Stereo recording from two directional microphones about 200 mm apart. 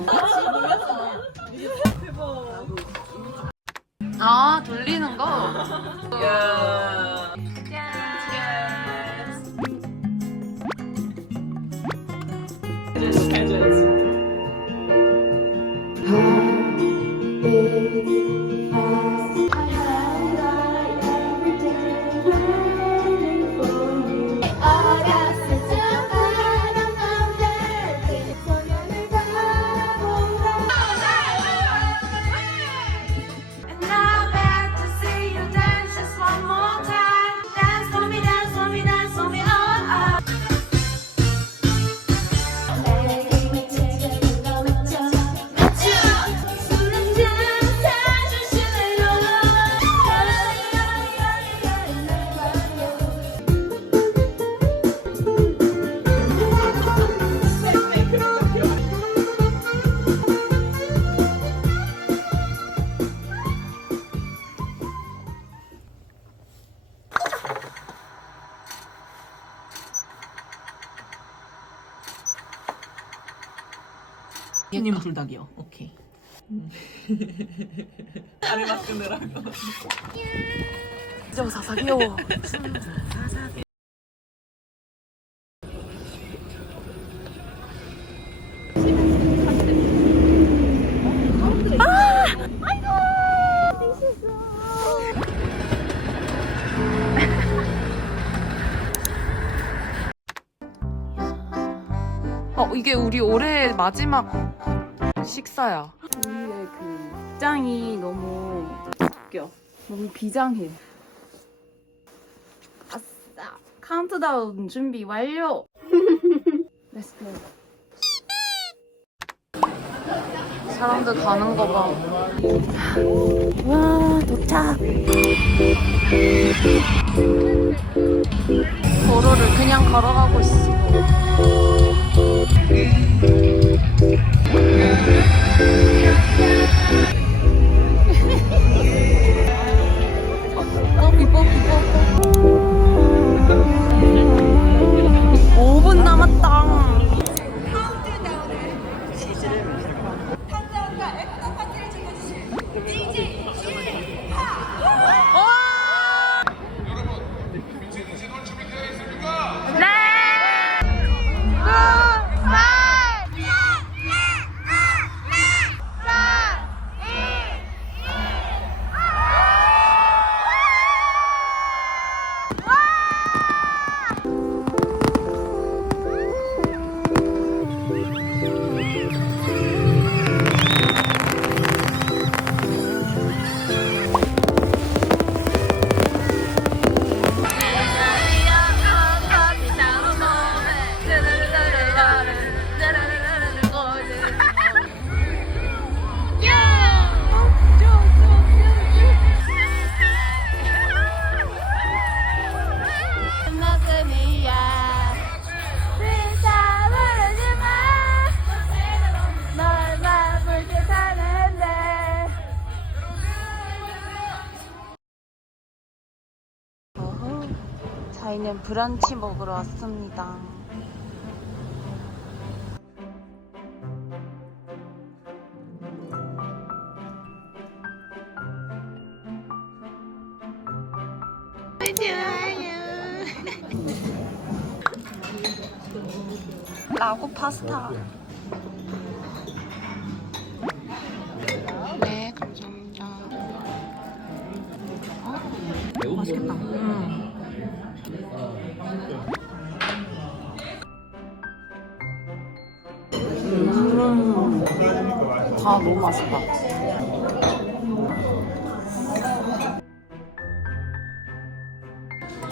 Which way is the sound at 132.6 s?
45° right (ahead or behind).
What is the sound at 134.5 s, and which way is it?
Music, centre (ahead or behind).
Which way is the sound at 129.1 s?
10° right (ahead or behind).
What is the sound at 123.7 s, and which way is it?
Speech, 10° right (ahead or behind).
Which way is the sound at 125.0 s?
Centre (ahead or behind).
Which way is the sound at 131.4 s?
25° right (ahead or behind).